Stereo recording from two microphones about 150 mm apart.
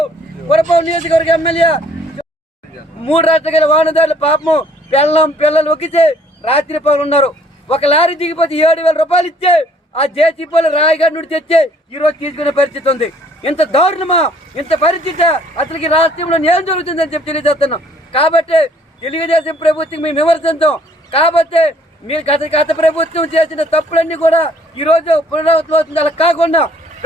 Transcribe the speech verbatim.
కొరపాడు నియోజకవర్గ ఎమ్మెల్యే మూడు రాష్ట్రాల వాహనదారుల పాపము పెళ్ళం పిల్లలు ఒక్కితే రాత్రి పగలు ఉన్నారు. ఒక లారీ దిగిపోతే ఏడు వేల రూపాయలు ఇచ్చే ఆ జేసీపీలు రాయగఢ్ నుండి తెచ్చి ఈ రోజు తీసుకునే పరిస్థితి ఉంది. ఇంత దారుణమా, ఇంత పరిస్థితి అసలుకి రాష్ట్రంలో ఏం జరుగుతుందని చెప్పి తెలియజేస్తున్నాం. కాబట్టి తెలుగుదేశం ప్రభుత్వం మేము విమర్శించాం. కాబట్టి మీరు గత గత ప్రభుత్వం చేసిన తప్పులన్నీ కూడా ఈ రోజు పునరావృతం అవుతుంది. అలా కాకుండా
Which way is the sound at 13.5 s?
40° left (ahead or behind).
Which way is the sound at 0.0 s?
40° left (ahead or behind).